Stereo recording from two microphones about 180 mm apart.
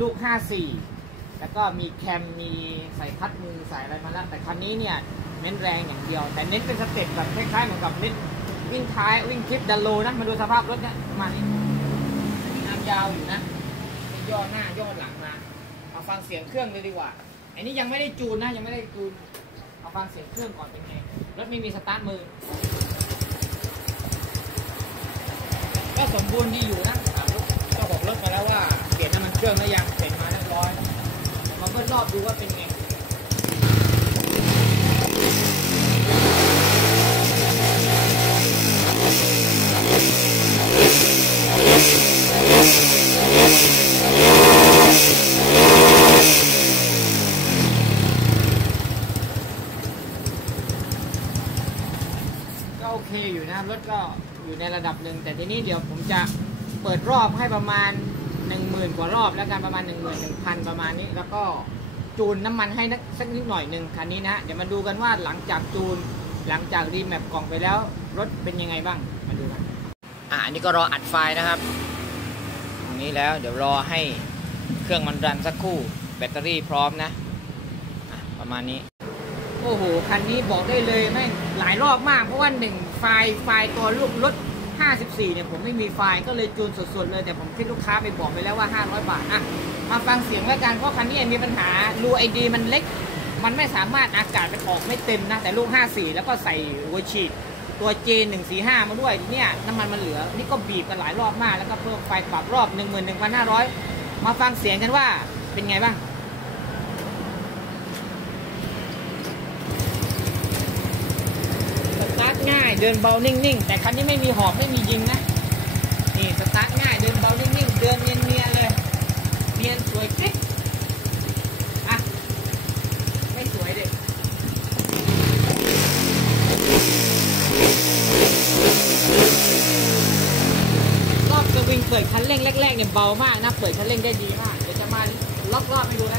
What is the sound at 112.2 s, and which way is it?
Speech, 40° right (ahead or behind).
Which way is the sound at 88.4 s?
20° right (ahead or behind).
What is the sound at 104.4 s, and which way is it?
Speech, 25° right (ahead or behind).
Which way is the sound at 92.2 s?
25° right (ahead or behind).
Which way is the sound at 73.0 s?
5° right (ahead or behind).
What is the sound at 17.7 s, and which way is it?
A woman's voice, 40° right (ahead or behind).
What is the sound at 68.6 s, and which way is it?
Speech, 25° right (ahead or behind).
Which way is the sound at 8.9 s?
20° right (ahead or behind).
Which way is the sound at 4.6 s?
25° right (ahead or behind).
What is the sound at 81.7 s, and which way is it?
A woman's voice, 20° right (ahead or behind).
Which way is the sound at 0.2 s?
20° right (ahead or behind).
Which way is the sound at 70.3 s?
5° left (ahead or behind).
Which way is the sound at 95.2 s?
20° right (ahead or behind).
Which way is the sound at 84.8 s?
20° right (ahead or behind).